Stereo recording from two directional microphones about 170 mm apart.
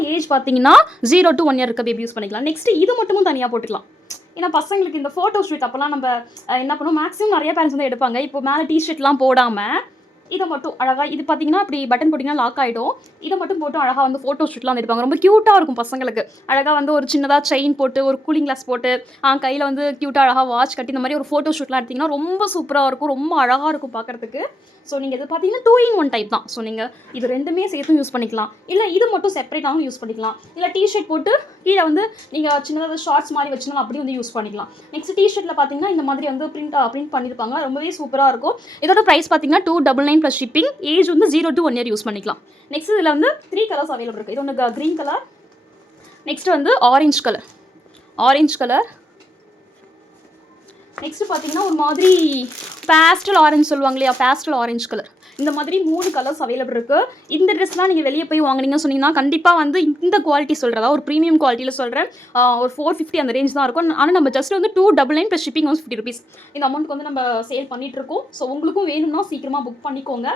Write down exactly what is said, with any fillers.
Age பார்த்தீங்கன்னா zero to one year இருக்க baby use பண்ணிக்கலாம். நெக்ஸ்ட் இது மட்டுமும் தனியாக போட்டுக்கலாம். ஏன்னா பசங்களுக்கு இந்த ஃபோட்டோ ஷூட் அப்போல்லாம் நம்ம என்ன பண்ணுவோம், மேக்ஸிமம் நிறைய பேரண்ட்ஸ் வந்து எடுப்பாங்க. இப்போ மேலே டிஷர்ட்லாம் போடாமல் இதை மட்டும் அழகாக, இது பார்த்தீங்கன்னா அப்படி பட்டன் போட்டிங்கன்னா லாக் ஆகிடும். இதை மட்டும் போட்டு அழகாக வந்து ஃபோட்டோ ஷூட்லாம் வந்து எடுப்பாங்க. ரொம்ப க்யூட்டாக இருக்கும் பசங்களுக்கு. அழகாக வந்து ஒரு சின்னதாக செயின் போட்டு ஒரு கூலிங் கிளாஸ் போட்டு கையில் வந்து க்யூட்டாக அழகாக வாட்ச் கட்டி இந்த மாதிரி ஒரு ஃபோட்டோ ஷூட்லாம் எடுத்திங்கன்னா ரொம்ப சூப்பராக இருக்கும், ரொம்ப அழகாக இருக்கும் பார்க்குறதுக்கு. ஸோ நீங்கள் இது பார்த்தீங்கன்னா டூ இன் ஒன் டைப் தான். ஸோ நீங்கள் இது ரெண்டுமே சேர்த்தும் யூஸ் பண்ணிக்கலாம், இல்லை இது மட்டும் செப்பரேட்டாகவும் யூஸ் பண்ணிக்கலாம். இல்லை டிஷர்ட் போட்டு கீழே வந்து நீங்கள் சின்னதாக ஷார்ட்ஸ் மாதிரி வச்சுனாலும் அப்படி வந்து யூஸ் பண்ணிக்கலாம். நெக்ஸ்ட் டிஷர்ட்டில் பார்த்தீங்கன்னா இந்த மாதிரி வந்து பிரிண்ட் பிரிண்ட் பண்ணியிருப்பாங்க, ரொம்பவே சூப்பராக இருக்கும். இதோட ப்ரைஸ் பார்த்தீங்கன்னா two double nine plus shipping. Age வந்து zero to one year use பண்ணிக்கலாம். நெக்ஸ்ட் இதில் வந்து த்ரீ கலர்ஸ் அவைலபிள் இருக்குது. இது ஒன்று க்ரீன் கலர், நெக்ஸ்ட் வந்து orange colour orange colour next பார்த்தீங்கன்னா ஒரு மாதிரி பேஸ்டல் ஆரஞ்சு சொல்லுவாங்க இல்லையா, பேஸ்டல் ஆரஞ்சு கலர். இந்த மாதிரி மூணு கலர்ஸ் அவைலபிள் இருக்குது. இந்த ட்ரெஸ்லாம் நீங்கள் வெளியே போய் வாங்கினீங்கன்னு சொன்னீங்கன்னா கண்டிப்பாக வந்து இந்த குவாலிட்டி சொல்கிறதா ஒரு ப்ரீமியம் குவாலிட்டியில் சொல்கிறேன், ஒரு ஃபோர் ஃபிஃப்டி அந்த ரேஞ்ச் தான் இருக்கும். ஆனால் நம்ம ஜஸ்ட் வந்து two double nine plus shipping வந்து ஃபிஃப்டி ருபீஸ் இந்த அமௌண்ட்டுக்கு வந்து நம்ம சேல் பண்ணிகிட்ருக்கோம். ஸோ உங்களுக்கும் வேணும்னா சீக்கிரமாக புக் பண்ணிக்கோங்க.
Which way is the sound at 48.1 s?
5° left (ahead or behind).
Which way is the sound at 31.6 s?
15° left (ahead or behind).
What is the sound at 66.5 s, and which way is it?
Speech, 20° left (ahead or behind).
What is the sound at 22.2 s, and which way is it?
A woman's voice, 10° left (ahead or behind).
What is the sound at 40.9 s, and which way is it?
A woman's voice, 10° left (ahead or behind).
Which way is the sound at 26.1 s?
Centre (ahead or behind).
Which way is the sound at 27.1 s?
15° left (ahead or behind).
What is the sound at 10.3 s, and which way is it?
A woman's voice, 20° left (ahead or behind).